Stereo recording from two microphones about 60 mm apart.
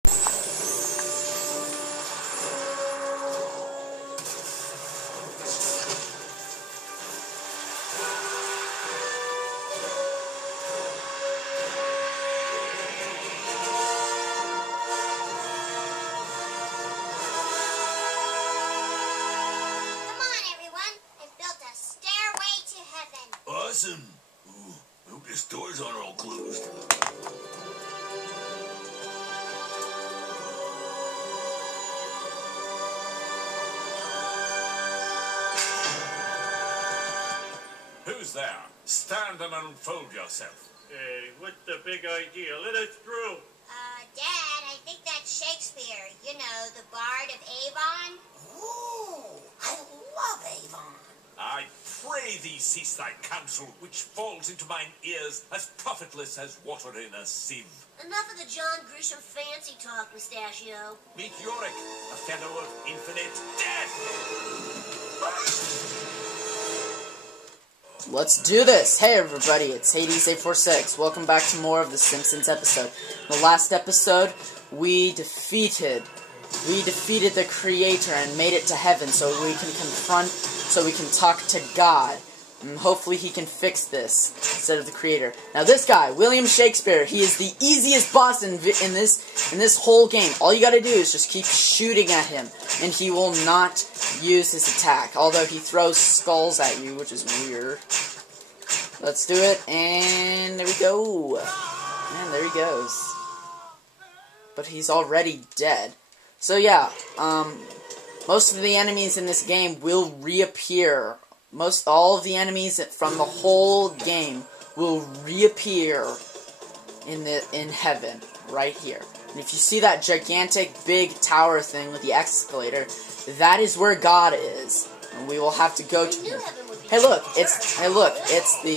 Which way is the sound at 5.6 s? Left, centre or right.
Centre.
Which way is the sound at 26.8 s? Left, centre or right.
Left.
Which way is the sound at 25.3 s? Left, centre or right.
Centre.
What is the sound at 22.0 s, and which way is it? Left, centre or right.
Child singing, centre.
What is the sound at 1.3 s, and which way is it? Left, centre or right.
Music, centre.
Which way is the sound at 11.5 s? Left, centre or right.
Centre.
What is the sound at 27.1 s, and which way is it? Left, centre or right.
Music, centre.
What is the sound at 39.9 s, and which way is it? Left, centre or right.
A man's voice, centre.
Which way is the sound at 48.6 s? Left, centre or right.
Centre.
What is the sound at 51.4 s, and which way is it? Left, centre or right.
Speech, centre.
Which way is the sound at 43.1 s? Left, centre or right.
Centre.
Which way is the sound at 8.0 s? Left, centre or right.
Centre.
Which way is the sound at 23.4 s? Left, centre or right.
Centre.